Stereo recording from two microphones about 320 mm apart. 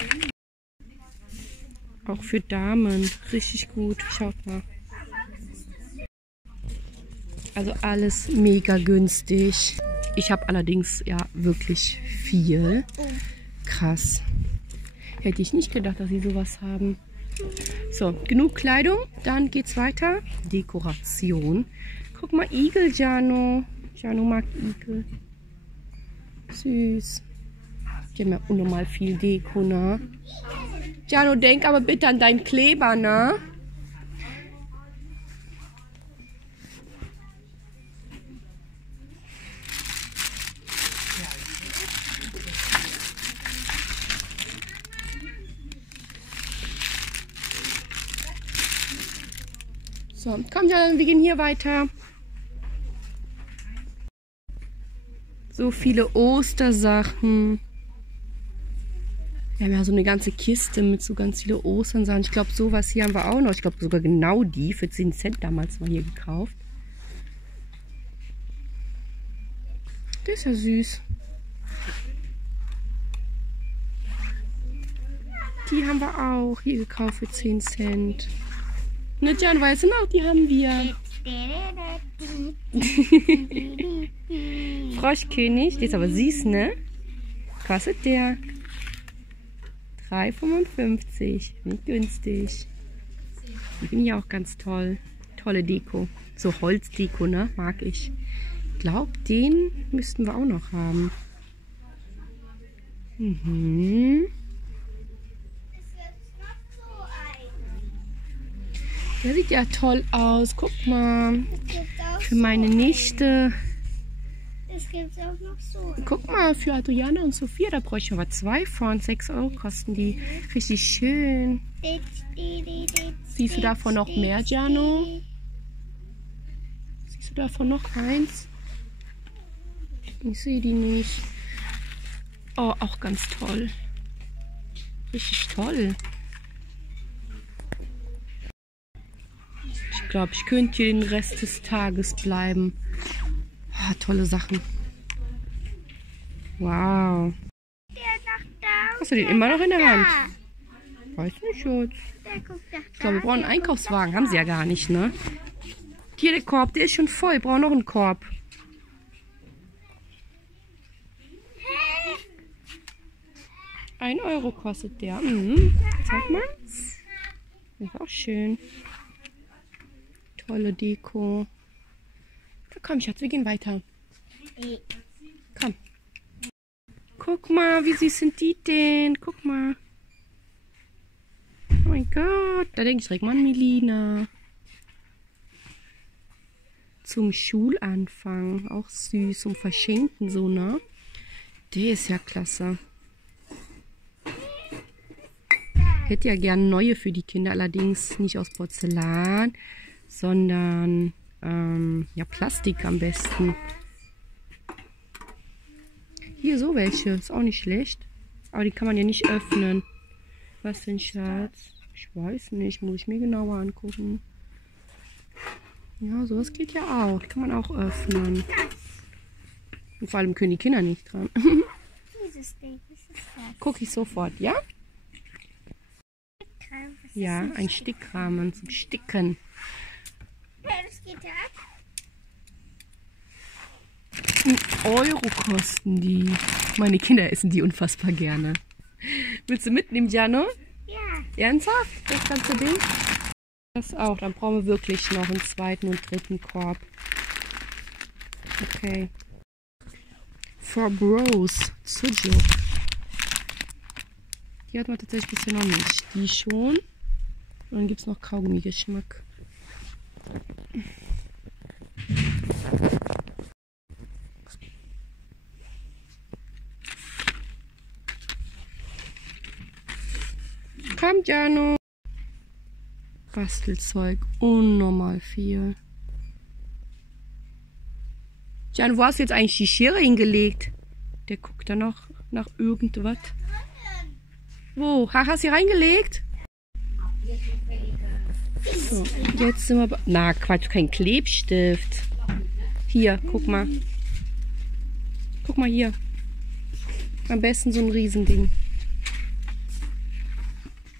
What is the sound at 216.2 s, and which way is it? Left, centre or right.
Speech, centre.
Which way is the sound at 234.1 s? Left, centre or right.
Right.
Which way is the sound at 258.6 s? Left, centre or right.
Centre.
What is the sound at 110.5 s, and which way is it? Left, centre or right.
Speech, right.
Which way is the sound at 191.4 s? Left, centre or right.
Centre.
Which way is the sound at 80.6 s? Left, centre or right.
Right.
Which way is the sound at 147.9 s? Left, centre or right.
Centre.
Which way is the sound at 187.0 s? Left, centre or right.
Centre.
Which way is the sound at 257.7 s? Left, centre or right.
Right.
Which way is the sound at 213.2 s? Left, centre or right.
Right.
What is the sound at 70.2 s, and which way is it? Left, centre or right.
Speech, centre.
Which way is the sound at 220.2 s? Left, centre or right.
Centre.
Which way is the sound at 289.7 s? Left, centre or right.
Centre.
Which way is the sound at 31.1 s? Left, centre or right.
Centre.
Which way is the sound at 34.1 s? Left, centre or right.
Centre.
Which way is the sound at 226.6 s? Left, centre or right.
Right.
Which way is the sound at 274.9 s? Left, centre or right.
Right.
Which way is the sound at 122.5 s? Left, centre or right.
Right.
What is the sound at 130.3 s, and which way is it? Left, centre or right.
Speech, centre.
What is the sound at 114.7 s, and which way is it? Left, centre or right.
A woman's voice, right.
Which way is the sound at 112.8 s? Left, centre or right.
Centre.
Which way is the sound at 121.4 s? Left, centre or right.
Right.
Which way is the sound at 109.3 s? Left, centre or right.
Centre.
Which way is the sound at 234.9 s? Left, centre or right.
Centre.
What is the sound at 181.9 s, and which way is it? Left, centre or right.
Speech, centre.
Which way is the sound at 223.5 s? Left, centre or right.
Centre.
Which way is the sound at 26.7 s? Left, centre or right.
Centre.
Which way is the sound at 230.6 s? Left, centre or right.
Right.